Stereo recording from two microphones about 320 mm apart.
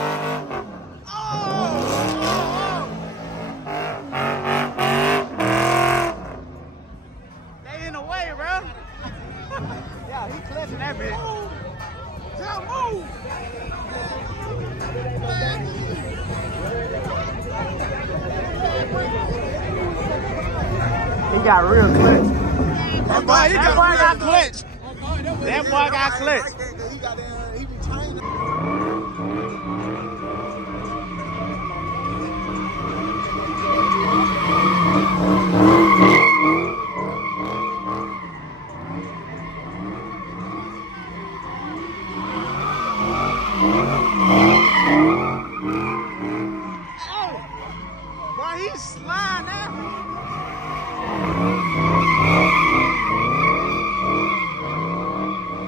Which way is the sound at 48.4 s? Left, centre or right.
Centre.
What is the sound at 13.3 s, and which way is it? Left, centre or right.
Music, left.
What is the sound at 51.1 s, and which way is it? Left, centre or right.
Vehicle, centre.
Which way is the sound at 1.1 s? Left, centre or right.
Centre.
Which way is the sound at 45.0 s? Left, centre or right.
Centre.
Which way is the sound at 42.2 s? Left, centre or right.
Centre.